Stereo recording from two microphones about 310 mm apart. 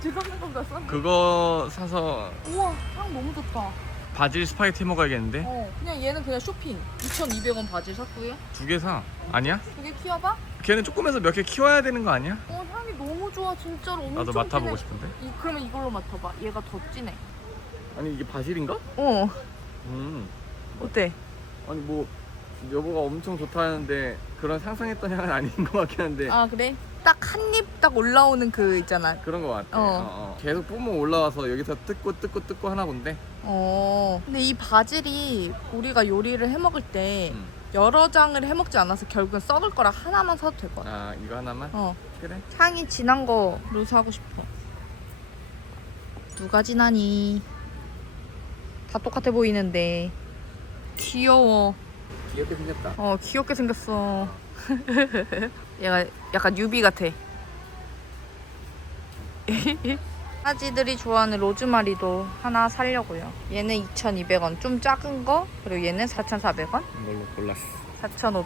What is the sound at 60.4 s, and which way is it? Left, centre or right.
Speech, centre.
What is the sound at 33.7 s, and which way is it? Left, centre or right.
Speech, centre.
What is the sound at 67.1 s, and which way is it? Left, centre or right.
Speech, left.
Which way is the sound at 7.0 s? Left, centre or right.
Centre.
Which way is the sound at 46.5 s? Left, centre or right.
Centre.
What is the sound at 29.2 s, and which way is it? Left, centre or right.
Speech, centre.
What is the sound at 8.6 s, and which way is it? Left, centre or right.
Speech, centre.